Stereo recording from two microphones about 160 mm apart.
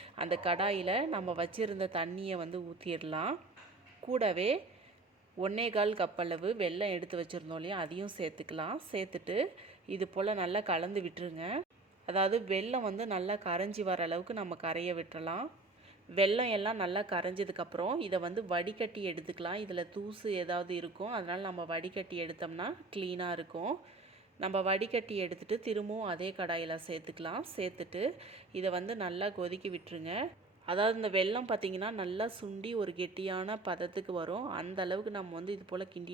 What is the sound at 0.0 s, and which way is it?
Speech, 35° right (ahead or behind).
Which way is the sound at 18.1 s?
35° right (ahead or behind).